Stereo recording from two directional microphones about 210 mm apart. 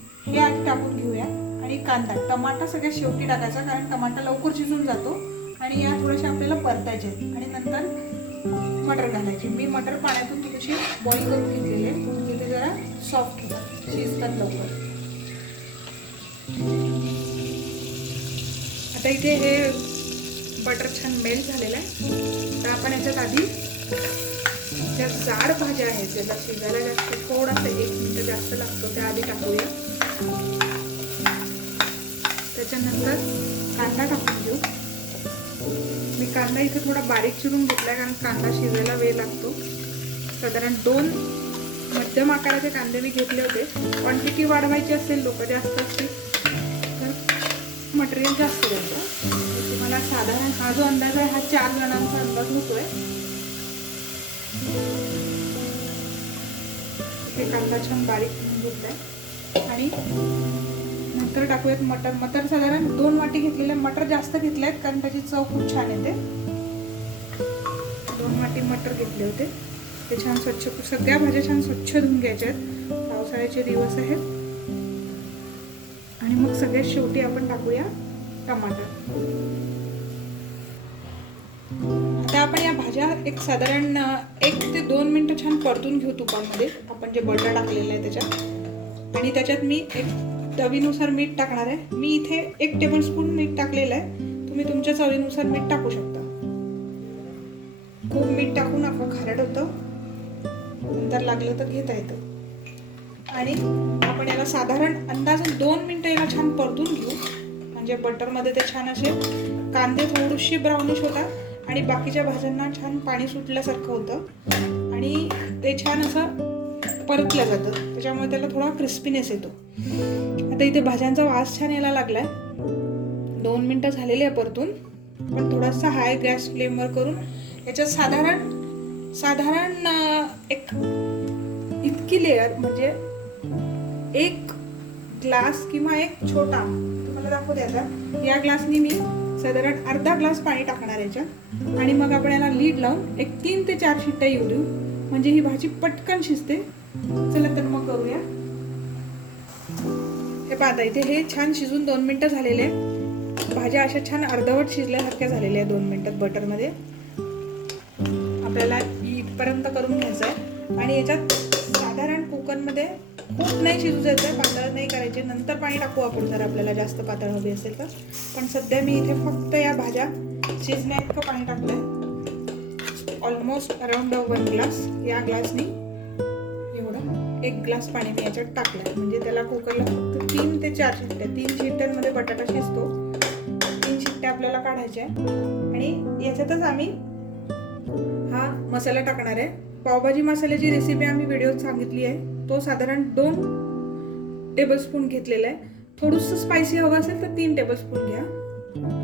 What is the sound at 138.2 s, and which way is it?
A woman's voice, 35° right (ahead or behind).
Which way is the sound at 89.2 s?
45° right (ahead or behind).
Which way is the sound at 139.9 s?
35° right (ahead or behind).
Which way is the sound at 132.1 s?
35° right (ahead or behind).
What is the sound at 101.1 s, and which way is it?
A woman's voice, 50° right (ahead or behind).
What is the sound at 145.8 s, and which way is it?
A woman's voice, 40° right (ahead or behind).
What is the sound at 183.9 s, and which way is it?
Dishes, 40° right (ahead or behind).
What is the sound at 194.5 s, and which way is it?
A woman's voice, 40° right (ahead or behind).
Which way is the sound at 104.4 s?
45° right (ahead or behind).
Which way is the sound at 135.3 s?
40° right (ahead or behind).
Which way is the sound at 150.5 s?
45° right (ahead or behind).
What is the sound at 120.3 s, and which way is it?
Speech, 45° right (ahead or behind).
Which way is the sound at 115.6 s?
45° right (ahead or behind).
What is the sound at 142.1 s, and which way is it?
A woman's voice, 45° right (ahead or behind).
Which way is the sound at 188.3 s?
40° right (ahead or behind).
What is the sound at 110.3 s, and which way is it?
A woman's voice, 45° right (ahead or behind).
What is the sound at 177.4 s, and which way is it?
A woman's voice, 35° right (ahead or behind).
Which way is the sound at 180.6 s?
40° right (ahead or behind).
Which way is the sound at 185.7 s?
40° right (ahead or behind).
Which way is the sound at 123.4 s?
45° right (ahead or behind).